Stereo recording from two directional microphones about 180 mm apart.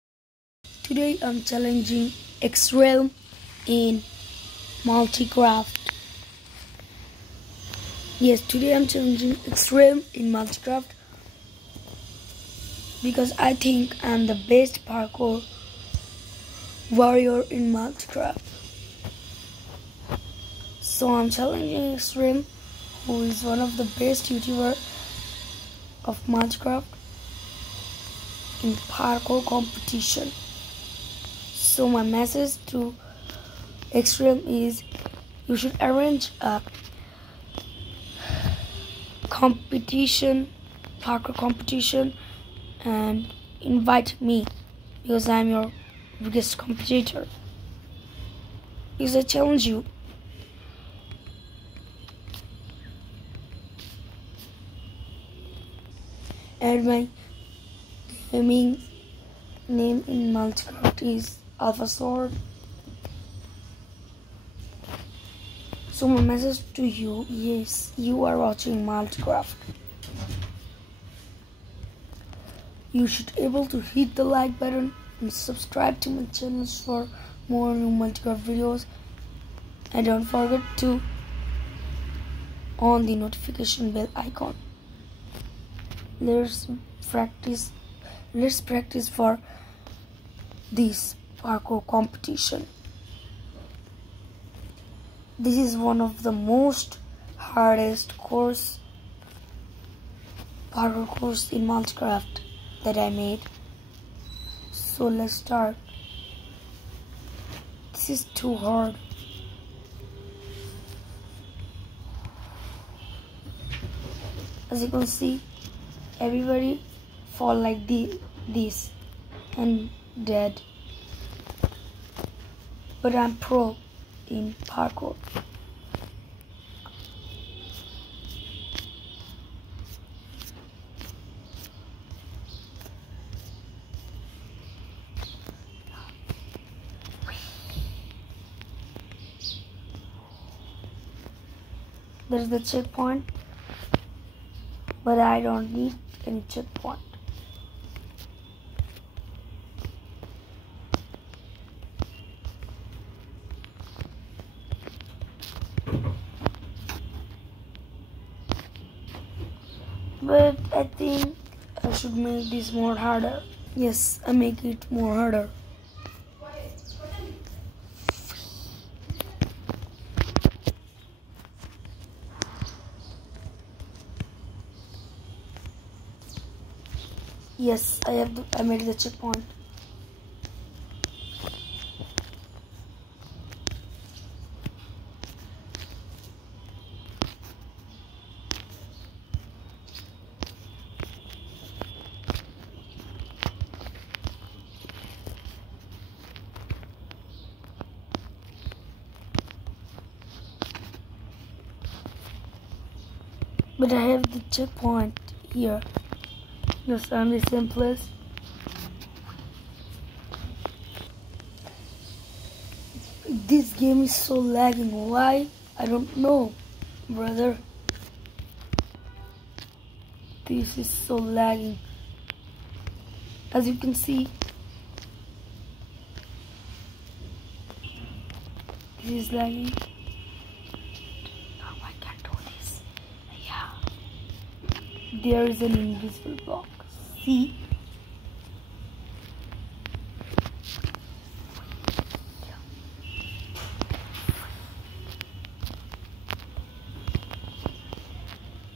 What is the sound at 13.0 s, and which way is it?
Speech, centre (ahead or behind).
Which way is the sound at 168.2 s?
5° right (ahead or behind).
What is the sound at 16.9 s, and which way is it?
Speech, 5° right (ahead or behind).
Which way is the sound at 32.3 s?
Centre (ahead or behind).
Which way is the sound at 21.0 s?
15° left (ahead or behind).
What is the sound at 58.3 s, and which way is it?
Speech, 20° left (ahead or behind).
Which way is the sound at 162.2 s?
Centre (ahead or behind).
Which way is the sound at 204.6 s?
10° left (ahead or behind).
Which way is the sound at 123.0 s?
10° left (ahead or behind).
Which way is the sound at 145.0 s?
10° left (ahead or behind).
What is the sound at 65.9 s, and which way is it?
A woman's voice, 15° left (ahead or behind).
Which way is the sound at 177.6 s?
15° left (ahead or behind).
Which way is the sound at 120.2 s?
10° left (ahead or behind).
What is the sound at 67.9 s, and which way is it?
A woman's voice, 15° left (ahead or behind).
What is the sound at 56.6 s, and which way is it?
Speech, 20° left (ahead or behind).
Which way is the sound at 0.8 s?
20° left (ahead or behind).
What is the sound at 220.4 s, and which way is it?
A child's voice, 10° left (ahead or behind).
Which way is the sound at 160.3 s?
10° left (ahead or behind).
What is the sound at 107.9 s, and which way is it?
A woman's voice, 20° left (ahead or behind).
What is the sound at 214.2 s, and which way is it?
A woman's voice, 5° left (ahead or behind).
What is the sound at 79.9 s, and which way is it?
Speech, 20° left (ahead or behind).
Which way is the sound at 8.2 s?
30° left (ahead or behind).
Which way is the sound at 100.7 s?
20° left (ahead or behind).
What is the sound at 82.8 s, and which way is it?
Speech, 20° left (ahead or behind).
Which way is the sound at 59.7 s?
15° left (ahead or behind).